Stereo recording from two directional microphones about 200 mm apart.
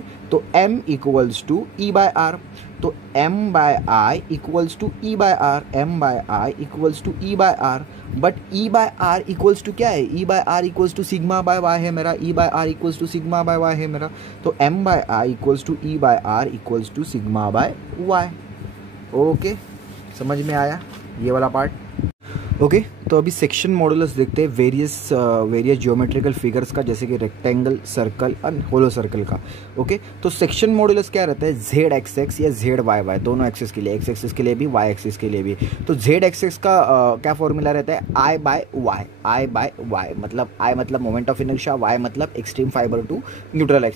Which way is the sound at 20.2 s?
15° right (ahead or behind).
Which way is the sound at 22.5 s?
40° right (ahead or behind).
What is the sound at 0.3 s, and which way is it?
Speech, 30° right (ahead or behind).